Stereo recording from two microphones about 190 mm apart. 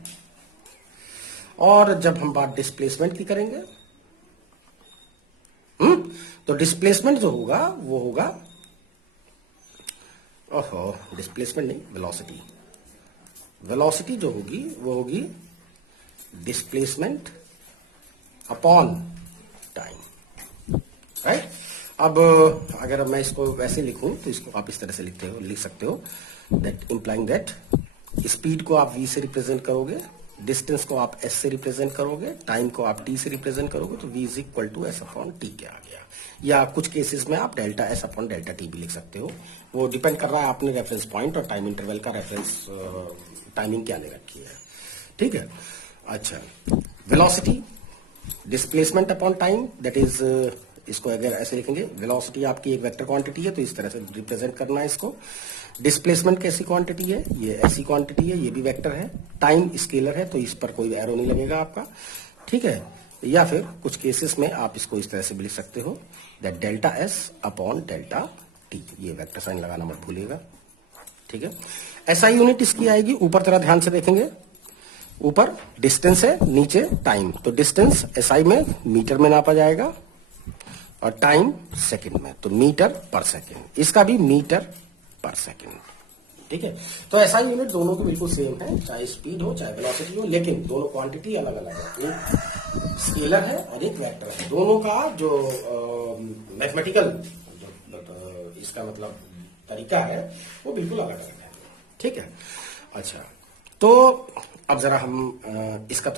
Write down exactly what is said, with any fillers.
और जब हम बात डिस्प्लेसमेंट की करेंगे, हम्म तो डिस्प्लेसमेंट जो होगा वो होगा, ओहो डिस्प्लेसमेंट नहीं, वेलोसिटी। वेलोसिटी जो होगी वो होगी डिस्प्लेसमेंट अपॉन टाइम, राइट। अब अगर मैं इसको वैसे लिखूं तो इसको आप इस तरह से लिखते हो लिख सकते हो, दैट इंप्लाइंग दैट स्पीड को आप v से रिप्रेजेंट करोगे, डिस्टेंस को आप s से रिप्रेजेंट करोगे, टाइम को आप t से रिप्रेजेंट करोगे, तो v is equal to S upon T के आ गया। या कुछ केसेस में आप delta S upon delta T भी लिख सकते हो, वो डिपेंड कर रहा है अपने रेफरेंस पॉइंट और टाइम इंटरवल का रेफरेंस टाइमिंग क्या ले रखी है, ठीक है। अच्छा, velocity displacement upon time, that is इसको अगर ऐसे लिखेंगे, वेलोसिटी आपकी एक वेक्टर क्वांटिटी है तो इस तरह से रिप्रेजेंट करना है इसको। डिस्प्लेसमेंट कैसी क्वांटिटी है, ये ऐसी क्वांटिटी है, ये भी वेक्टर है। टाइम स्केलर है तो इस पर कोई एरो नहीं लगेगा आपका, ठीक है। या फिर कुछ केसेस में आप इसको इस तरह से भी लिख सकते हो, that delta S upon delta T, ये वेक्टर साइन लगाना मत भूलिएगा, ठीक है। एसआई यूनिट इसकी आएगी, ऊपर तरह ध्यान से देखेंगे, ऊपर डिस्टेंस है, नीचे टाइम, तो डिस्टेंस एसआई में मीटर में नापा जाएगा और टाइम सेकंड में, तो मीटर पर सेकंड, इसका भी मीटर पर सेकंड, ठीक है। तो ऐसा यूनिट दोनों की बिल्कुल सेम है, चाहे स्पीड हो चाहे वेलोसिटी हो, लेकिन दोनों क्वांटिटी अलग अलग है, एक स्केलर है और एक वेक्टर है। दोनों का जो मैथमेटिकल जो इसका मतलब तरीका है वो बिल्कुल अलग अलग है, ठीक है। अच्छा, तो अब जरा हम आ, इसका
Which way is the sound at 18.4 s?
55° right (ahead or behind).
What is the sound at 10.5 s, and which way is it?
Speech, 55° right (ahead or behind).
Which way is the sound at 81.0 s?
50° right (ahead or behind).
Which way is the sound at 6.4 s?
55° right (ahead or behind).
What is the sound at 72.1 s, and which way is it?
Speech, 50° right (ahead or behind).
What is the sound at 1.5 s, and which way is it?
Speech, 60° right (ahead or behind).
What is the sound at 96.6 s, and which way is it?
Speech, 40° right (ahead or behind).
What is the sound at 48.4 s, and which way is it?
Speech, 50° right (ahead or behind).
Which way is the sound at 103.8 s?
55° right (ahead or behind).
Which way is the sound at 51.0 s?
50° right (ahead or behind).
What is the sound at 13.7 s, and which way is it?
Speech, 55° right (ahead or behind).